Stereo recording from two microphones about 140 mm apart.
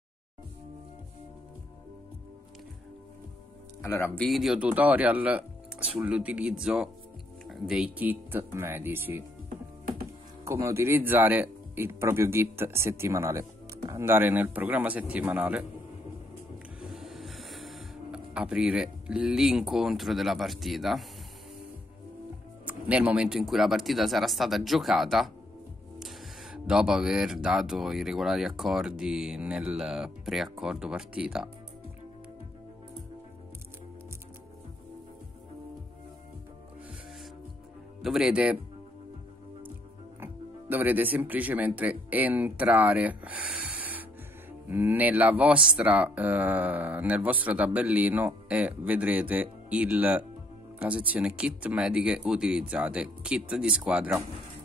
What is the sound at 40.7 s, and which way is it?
Speech, 15° right (ahead or behind).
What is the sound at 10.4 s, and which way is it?
Speech, 20° right (ahead or behind).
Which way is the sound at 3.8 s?
15° left (ahead or behind).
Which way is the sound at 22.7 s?
10° right (ahead or behind).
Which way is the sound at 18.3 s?
5° right (ahead or behind).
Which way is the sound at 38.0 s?
5° right (ahead or behind).